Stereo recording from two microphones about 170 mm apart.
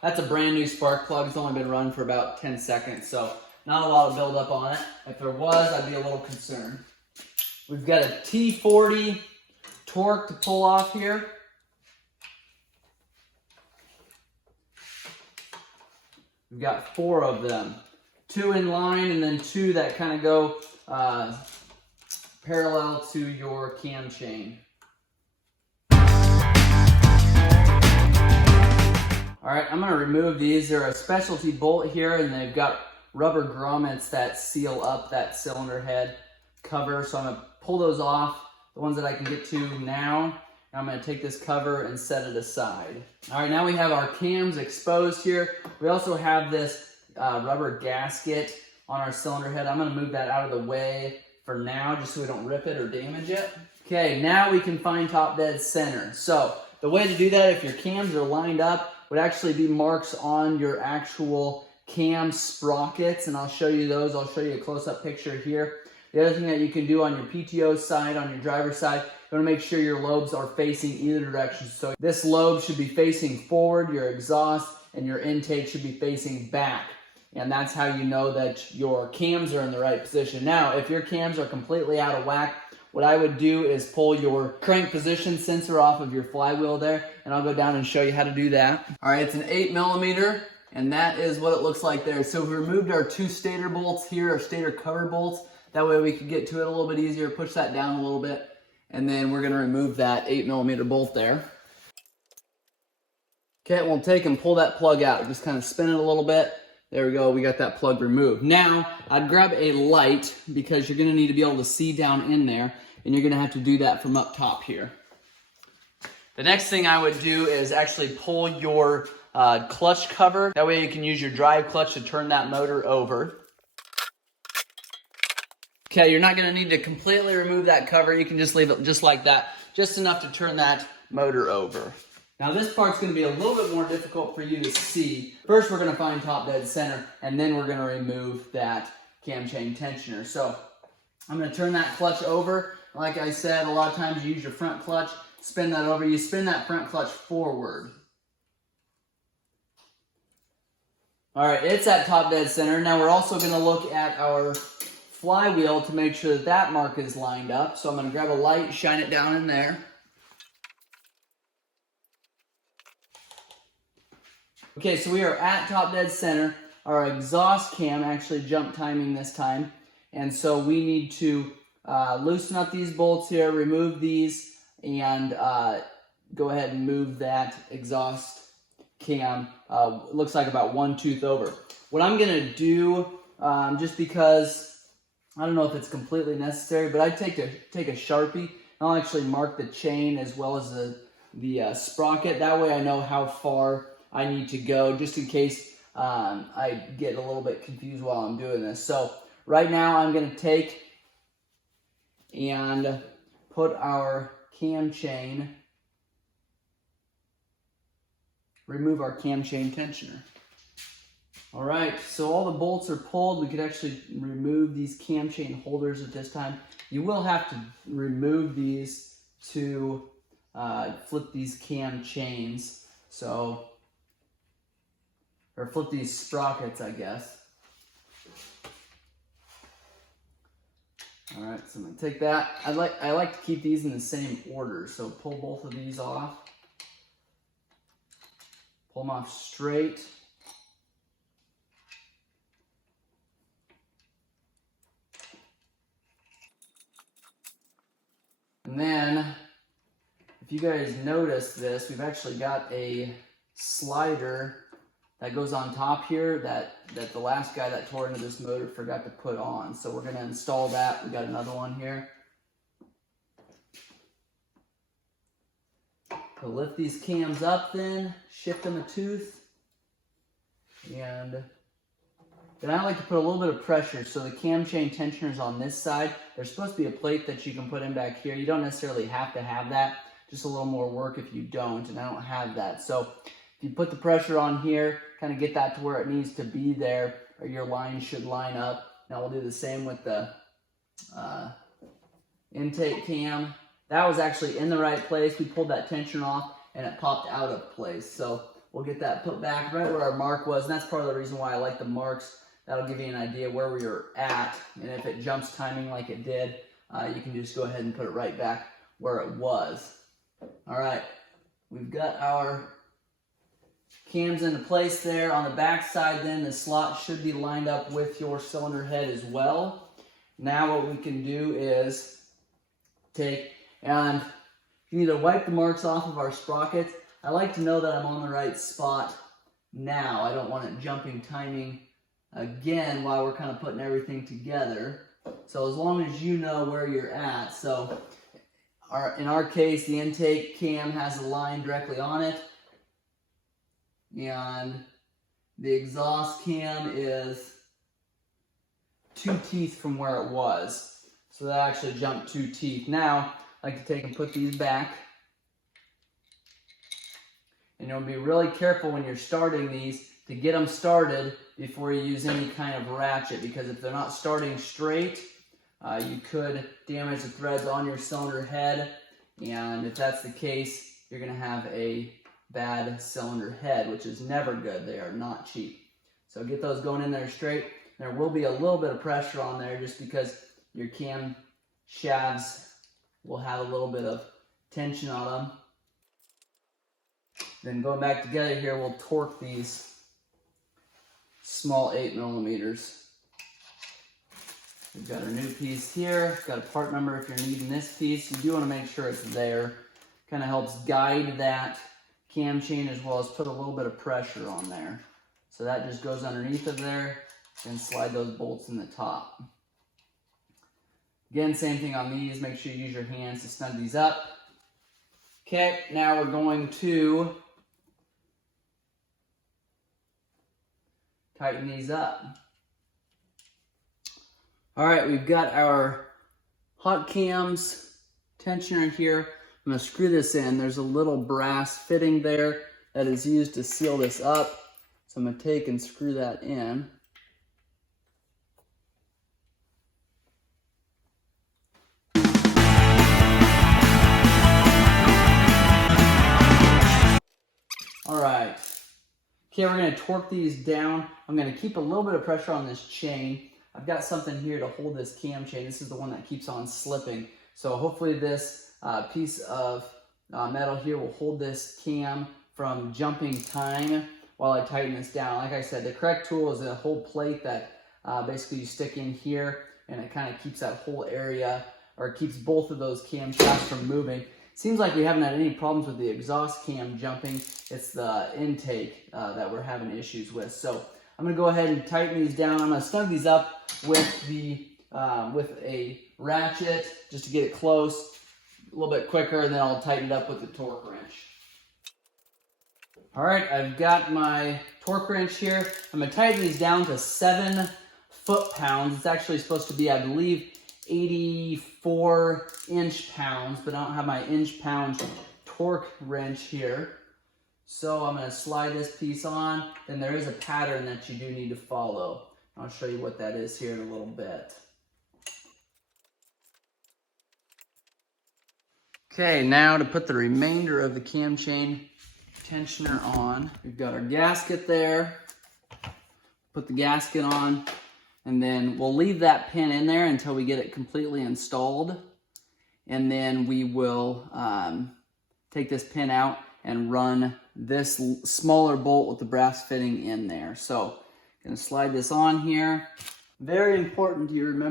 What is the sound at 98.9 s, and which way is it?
Speech, 5° left (ahead or behind).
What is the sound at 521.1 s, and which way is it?
Speech, 30° right (ahead or behind).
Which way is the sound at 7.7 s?
35° right (ahead or behind).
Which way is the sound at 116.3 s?
5° left (ahead or behind).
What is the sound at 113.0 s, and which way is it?
Speech, 25° left (ahead or behind).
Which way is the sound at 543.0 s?
Centre (ahead or behind).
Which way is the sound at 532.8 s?
15° left (ahead or behind).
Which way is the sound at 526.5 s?
20° left (ahead or behind).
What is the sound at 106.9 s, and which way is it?
A man's voice, 20° left (ahead or behind).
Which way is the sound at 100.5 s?
10° left (ahead or behind).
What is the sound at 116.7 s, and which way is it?
Speech, 10° right (ahead or behind).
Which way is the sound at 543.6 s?
20° left (ahead or behind).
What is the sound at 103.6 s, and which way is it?
Speech, centre (ahead or behind).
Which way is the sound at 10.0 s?
15° right (ahead or behind).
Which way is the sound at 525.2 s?
Centre (ahead or behind).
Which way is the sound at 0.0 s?
35° right (ahead or behind).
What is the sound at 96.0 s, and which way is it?
Speech, 15° left (ahead or behind).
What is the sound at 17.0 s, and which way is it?
Speech, 15° right (ahead or behind).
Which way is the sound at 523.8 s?
20° left (ahead or behind).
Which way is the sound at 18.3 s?
10° right (ahead or behind).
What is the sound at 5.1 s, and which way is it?
Speech, 35° right (ahead or behind).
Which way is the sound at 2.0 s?
50° right (ahead or behind).